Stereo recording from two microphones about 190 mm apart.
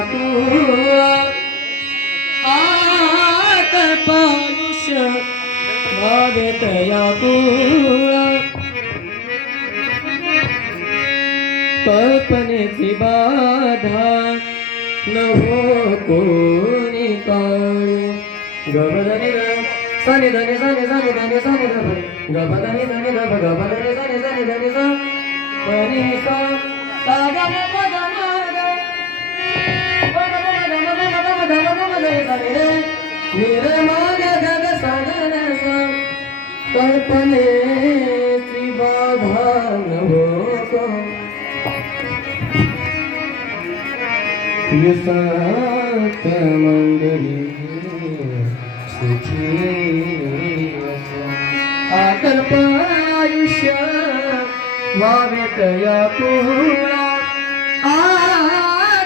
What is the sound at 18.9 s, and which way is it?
Mantra, 40° left (ahead or behind).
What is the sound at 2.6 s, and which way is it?
Carnatic music, 35° left (ahead or behind).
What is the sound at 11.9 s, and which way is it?
Music, 35° left (ahead or behind).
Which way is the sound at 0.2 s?
45° left (ahead or behind).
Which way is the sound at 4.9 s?
40° left (ahead or behind).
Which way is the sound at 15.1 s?
50° left (ahead or behind).